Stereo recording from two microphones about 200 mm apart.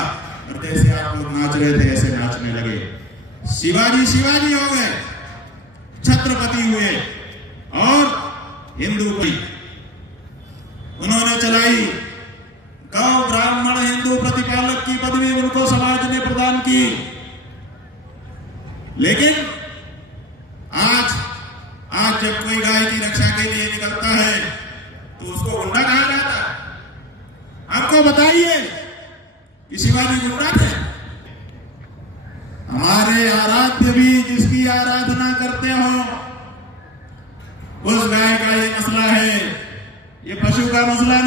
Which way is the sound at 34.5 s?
70° left (ahead or behind).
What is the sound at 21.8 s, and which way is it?
A man's voice, 65° left (ahead or behind).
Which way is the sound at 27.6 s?
70° left (ahead or behind).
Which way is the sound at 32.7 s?
70° left (ahead or behind).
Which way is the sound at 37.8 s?
65° left (ahead or behind).